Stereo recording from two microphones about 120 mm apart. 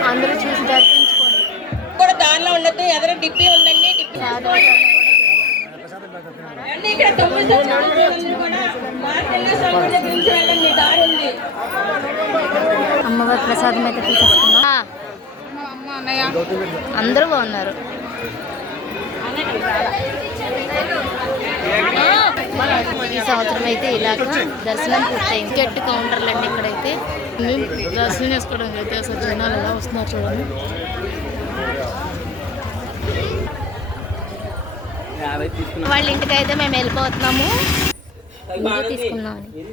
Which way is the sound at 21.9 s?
50° left (ahead or behind).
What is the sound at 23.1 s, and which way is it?
Speech, 5° right (ahead or behind).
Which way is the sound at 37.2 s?
20° left (ahead or behind).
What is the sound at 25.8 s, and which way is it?
Speech, 55° left (ahead or behind).